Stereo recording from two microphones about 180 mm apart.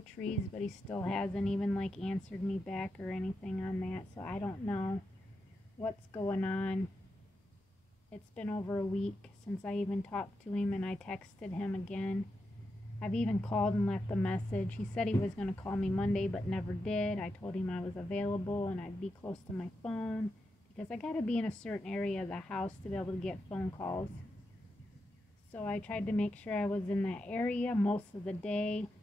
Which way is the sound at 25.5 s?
10° left (ahead or behind).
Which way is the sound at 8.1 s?
10° left (ahead or behind).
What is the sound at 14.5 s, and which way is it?
A woman's voice, 10° left (ahead or behind).